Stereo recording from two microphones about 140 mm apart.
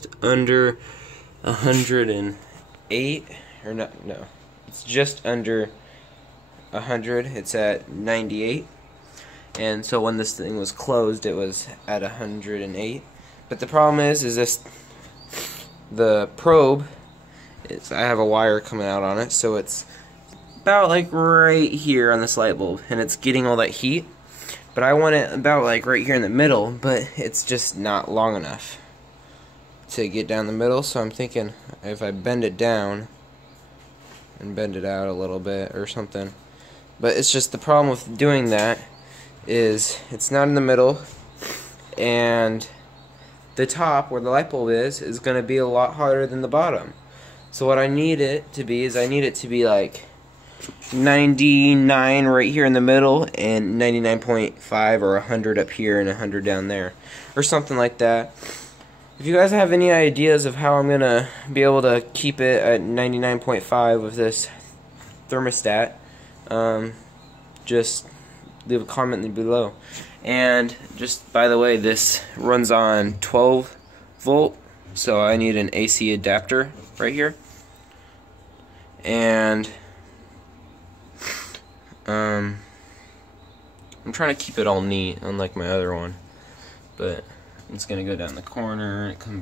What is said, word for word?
under one hundred eight, or no, no, it's just under one hundred. It's at ninety-eight, and so when this thing was closed, it was at one hundred eight. But the problem is, is this the probe. It's, I have a wire coming out on it, so it's about like right here on this light bulb, and it's getting all that heat. But I want it about like right here in the middle, but it's just not long enough to get down the middle. So I'm thinking if I bend it down and bend it out a little bit or something. But it's just the problem with doing that is it's not in the middle, and the top where the light bulb is is going to be a lot hotter than the bottom. So what I need it to be is I need it to be like ninety-nine right here in the middle and ninety-nine point five or one hundred up here and one hundred down there or something like that. If you guys have any ideas of how I'm gonna be able to keep it at ninety-nine point five with this thermostat, um, just leave a comment below. And just by the way, this runs on twelve volt, so I need an A C adapter right here. And Um, I'm trying to keep it all neat, unlike my other one, but it's gonna go down the corner and it comes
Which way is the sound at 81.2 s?
5° left (ahead or behind).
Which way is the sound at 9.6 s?
10° left (ahead or behind).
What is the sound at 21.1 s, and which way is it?
Speech, 20° right (ahead or behind).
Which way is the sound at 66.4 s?
5° left (ahead or behind).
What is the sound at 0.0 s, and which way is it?
Speech, 30° right (ahead or behind).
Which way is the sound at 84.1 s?
Centre (ahead or behind).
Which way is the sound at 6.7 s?
5° left (ahead or behind).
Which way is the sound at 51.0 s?
10° left (ahead or behind).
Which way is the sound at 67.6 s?
5° left (ahead or behind).